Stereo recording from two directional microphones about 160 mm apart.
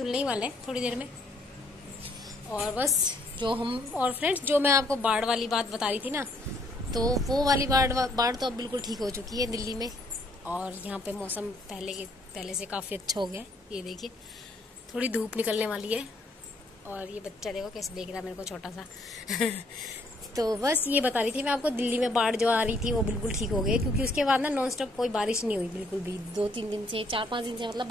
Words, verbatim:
खुलने ही वाले हैं थोड़ी देर में। और बस जो हम और फ्रेंड्स जो मैं आपको बाढ़ वाली बात बता रही थी ना, तो वो वाली बाढ़ बाढ़ तो अब बिल्कुल ठीक हो चुकी है दिल्ली में। और यहाँ पे मौसम पहले के पहले से काफ़ी अच्छा हो गया है। ये देखिए थोड़ी धूप निकलने वाली है। और ये बच्चा देखो कैसे देख रहा है मेरे को, छोटा सा तो बस ये बता रही थी मैं आपको, दिल्ली में बाढ़ जो आ रही थी वो बिल्कुल ठीक हो गई, क्योंकि उसके बाद ना नॉन स्टॉप कोई बारिश नहीं हुई बिल्कुल भी। दो तीन दिन से चार पाँच दिन से मतलब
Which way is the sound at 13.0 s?
25° right (ahead or behind).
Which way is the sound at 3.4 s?
30° right (ahead or behind).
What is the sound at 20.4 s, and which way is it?
A woman's voice, 20° right (ahead or behind).